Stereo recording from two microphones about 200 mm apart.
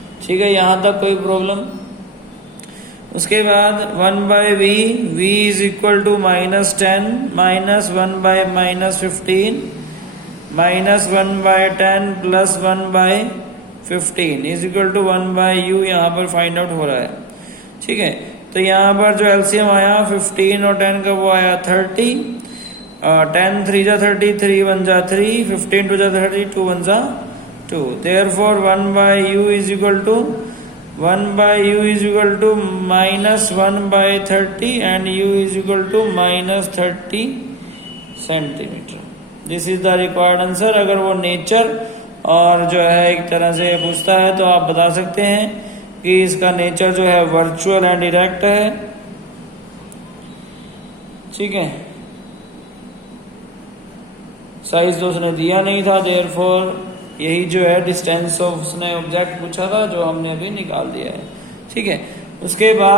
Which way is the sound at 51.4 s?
30° right (ahead or behind).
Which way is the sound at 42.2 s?
40° right (ahead or behind).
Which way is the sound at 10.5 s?
45° right (ahead or behind).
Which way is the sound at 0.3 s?
35° right (ahead or behind).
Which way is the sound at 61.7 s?
45° right (ahead or behind).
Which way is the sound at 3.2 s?
45° right (ahead or behind).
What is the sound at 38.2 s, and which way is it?
A man's voice, 30° right (ahead or behind).